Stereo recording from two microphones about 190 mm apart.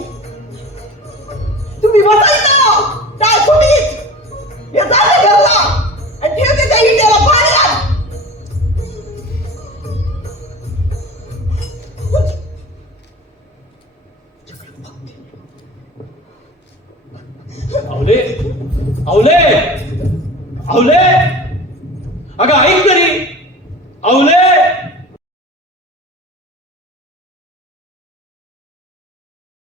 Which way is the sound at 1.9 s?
35° left (ahead or behind).